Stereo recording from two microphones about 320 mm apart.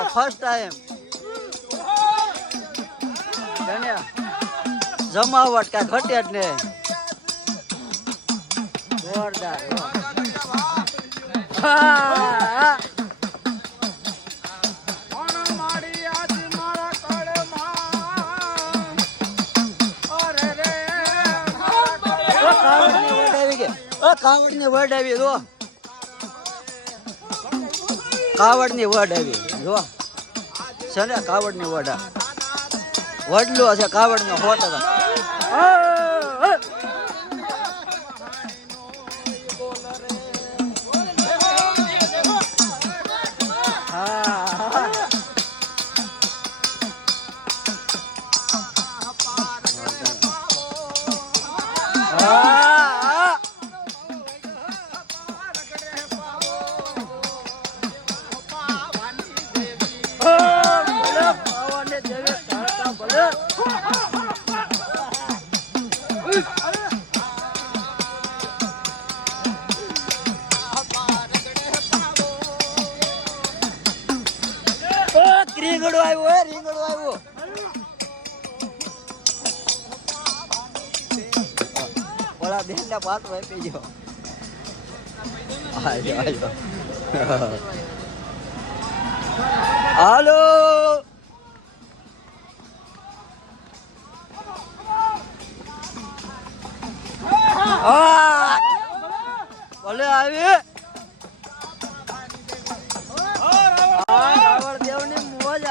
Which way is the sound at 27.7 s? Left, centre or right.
Centre.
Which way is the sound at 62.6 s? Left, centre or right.
Centre.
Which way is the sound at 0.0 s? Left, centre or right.
Centre.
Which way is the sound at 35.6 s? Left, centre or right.
Centre.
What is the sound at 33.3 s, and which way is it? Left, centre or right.
Speech, centre.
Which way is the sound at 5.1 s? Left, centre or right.
Centre.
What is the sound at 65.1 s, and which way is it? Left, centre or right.
Music, right.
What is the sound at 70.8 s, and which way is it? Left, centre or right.
Music, left.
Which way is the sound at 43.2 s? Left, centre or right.
Centre.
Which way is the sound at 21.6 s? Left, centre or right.
Centre.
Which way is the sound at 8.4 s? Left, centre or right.
Right.